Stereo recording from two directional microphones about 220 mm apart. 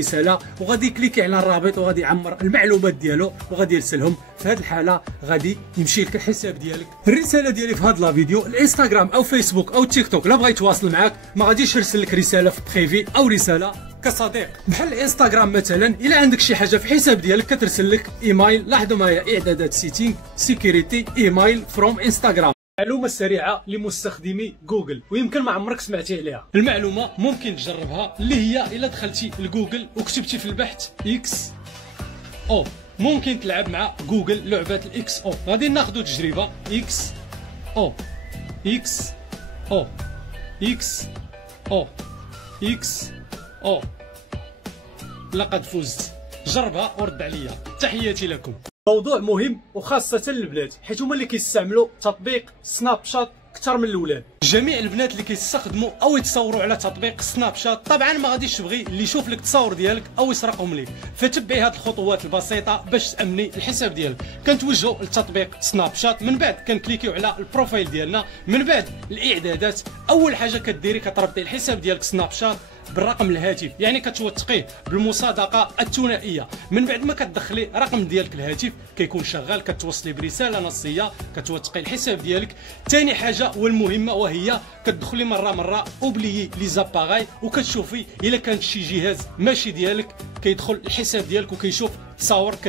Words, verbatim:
رساله وغادي يكليكي على الرابط وغادي يعمر المعلومات ديالو وغادي يرسلهم. في هذه الحاله غادي يمشي لك الحساب ديالك. الرساله ديالي في هذا لا فيديو الانستغرام او فيسبوك او تيك توك لا بغى يتواصل معاك ما غاديش يرسل لك رساله في بريفي او رساله كصديق بحال الانستغرام مثلا. الا عندك شي حاجه في الحساب ديالك كترسل لك ايميل، لاحظوا معايا اعدادات سيتينغ سيكوريتي ايميل فروم انستغرام. معلومه سريعه لمستخدمي جوجل ويمكن ما عمرك سمعتي عليها. المعلومه ممكن تجربها اللي هي الا دخلتي لجوجل وكتبتي في البحث اكس او ممكن تلعب مع جوجل لعبه الاكس او. غادي ناخذ تجربه اكس او اكس او اكس او اكس او. لقد فزت. جربها ورد عليا. تحياتي لكم. موضوع مهم وخاصة للبنات حيت هما اللي كيستعملوا تطبيق سناب شات اكثر من الاولاد. جميع البنات اللي كيستخدموا او يتصوروا على تطبيق سناب شات طبعا ما غاديش تبغي اللي يشوف لك التصاور ديالك او يسرقهم ليك، فتبعي هاد الخطوات البسيطه باش تامني الحساب ديالك. كنتوجهوا لتطبيق سناب شات، من بعد كنكليكيو على البروفايل ديالنا، من بعد الاعدادات. اول حاجه كديري كتربطي الحساب ديالك سناب شات بالرقم الهاتف، يعني كتوثقيه بالمصادقه الثنائيه. من بعد ما كتدخلي رقم ديالك الهاتف كيكون شغال، كتوصلي برساله نصيه كتوثقي الحساب ديالك. ثاني حاجه والمهمه وهي كتدخلي مره مره اوبليي لي زاباغاي وكتشوفي الا كانت شي جهاز ماشي ديالك كيدخل الحساب ديالك وكيشوف تصاور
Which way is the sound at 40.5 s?
Centre (ahead or behind).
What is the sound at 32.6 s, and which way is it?
A man's voice, centre (ahead or behind).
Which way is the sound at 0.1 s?
40° right (ahead or behind).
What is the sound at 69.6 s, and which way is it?
Speech, 40° right (ahead or behind).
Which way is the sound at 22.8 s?
Centre (ahead or behind).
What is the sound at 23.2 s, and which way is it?
A man's voice, centre (ahead or behind).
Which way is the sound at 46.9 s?
Centre (ahead or behind).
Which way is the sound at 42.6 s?
Centre (ahead or behind).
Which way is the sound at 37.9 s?
Centre (ahead or behind).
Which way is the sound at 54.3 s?
50° right (ahead or behind).